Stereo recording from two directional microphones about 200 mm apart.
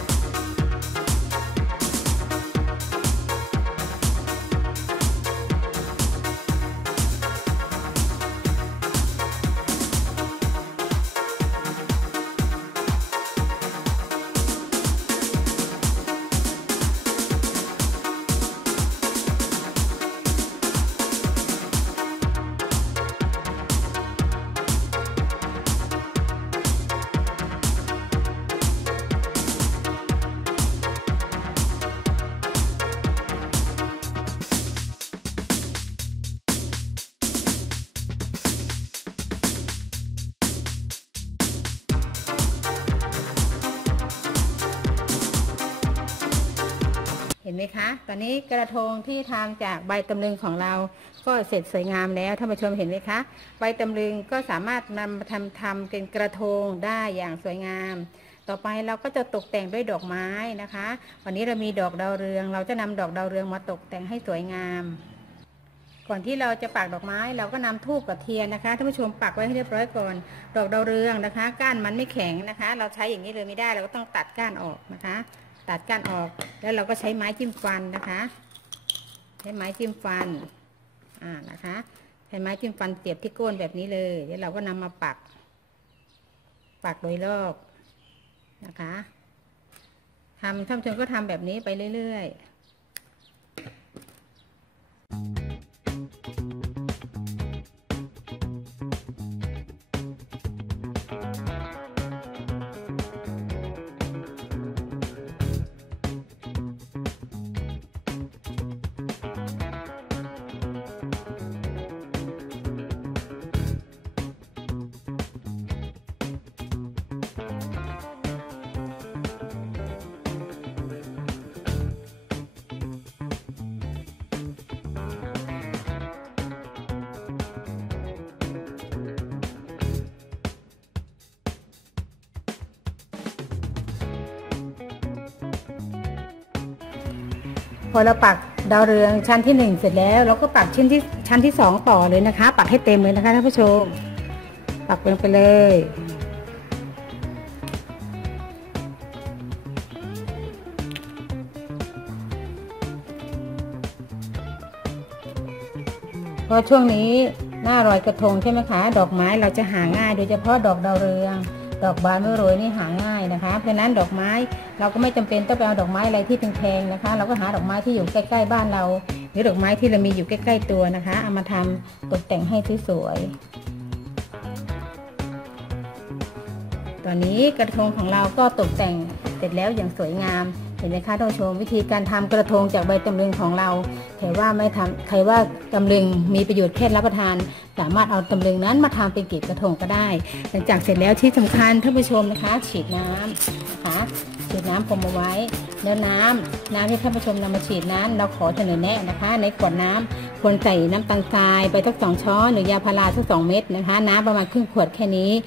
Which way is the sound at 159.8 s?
35° left (ahead or behind).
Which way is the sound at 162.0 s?
20° left (ahead or behind).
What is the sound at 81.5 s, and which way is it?
A woman's voice, 50° right (ahead or behind).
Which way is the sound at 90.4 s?
55° right (ahead or behind).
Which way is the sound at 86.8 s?
55° right (ahead or behind).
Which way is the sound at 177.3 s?
50° left (ahead or behind).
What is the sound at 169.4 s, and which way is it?
Speech, 45° left (ahead or behind).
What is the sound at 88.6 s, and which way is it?
A woman's voice, 55° right (ahead or behind).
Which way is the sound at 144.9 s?
45° left (ahead or behind).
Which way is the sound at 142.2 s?
50° left (ahead or behind).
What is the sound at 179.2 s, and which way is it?
Speech, 10° left (ahead or behind).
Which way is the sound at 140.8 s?
45° left (ahead or behind).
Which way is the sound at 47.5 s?
50° left (ahead or behind).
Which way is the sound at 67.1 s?
20° right (ahead or behind).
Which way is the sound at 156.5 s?
20° left (ahead or behind).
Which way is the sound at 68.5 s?
35° right (ahead or behind).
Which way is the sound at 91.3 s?
55° right (ahead or behind).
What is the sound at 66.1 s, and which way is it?
A woman's voice, centre (ahead or behind).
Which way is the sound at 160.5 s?
25° left (ahead or behind).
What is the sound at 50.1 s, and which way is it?
Speech, 25° right (ahead or behind).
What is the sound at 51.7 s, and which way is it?
A woman's voice, 5° right (ahead or behind).